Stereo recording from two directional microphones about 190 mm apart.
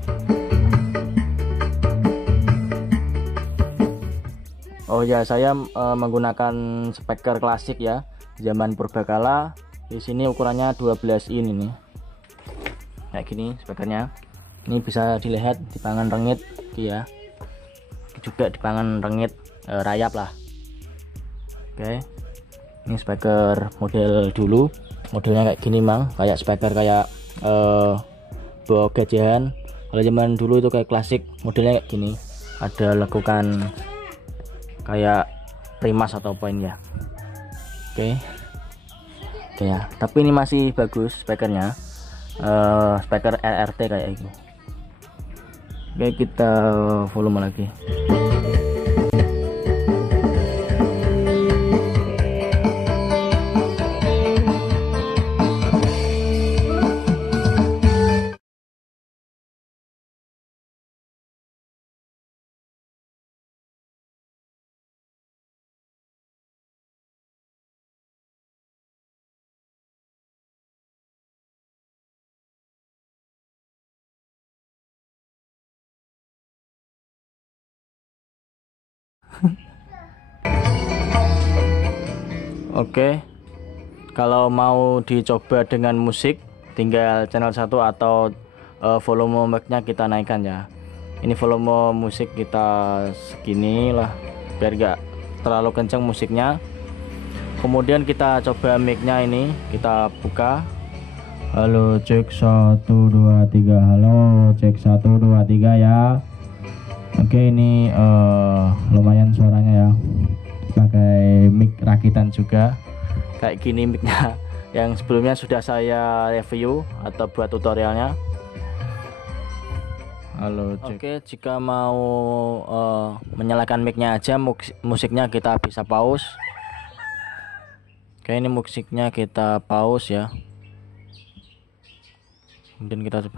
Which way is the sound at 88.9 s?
40° left (ahead or behind).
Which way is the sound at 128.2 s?
35° left (ahead or behind).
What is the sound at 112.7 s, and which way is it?
Music, 5° right (ahead or behind).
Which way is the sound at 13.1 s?
5° right (ahead or behind).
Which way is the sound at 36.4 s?
10° right (ahead or behind).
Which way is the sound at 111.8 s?
35° left (ahead or behind).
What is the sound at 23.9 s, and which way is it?
Speech, 30° right (ahead or behind).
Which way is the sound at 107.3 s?
35° left (ahead or behind).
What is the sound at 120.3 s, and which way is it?
Speech, 35° left (ahead or behind).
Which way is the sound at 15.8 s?
20° right (ahead or behind).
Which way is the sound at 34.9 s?
5° right (ahead or behind).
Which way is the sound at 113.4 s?
30° left (ahead or behind).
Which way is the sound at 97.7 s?
35° left (ahead or behind).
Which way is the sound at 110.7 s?
5° right (ahead or behind).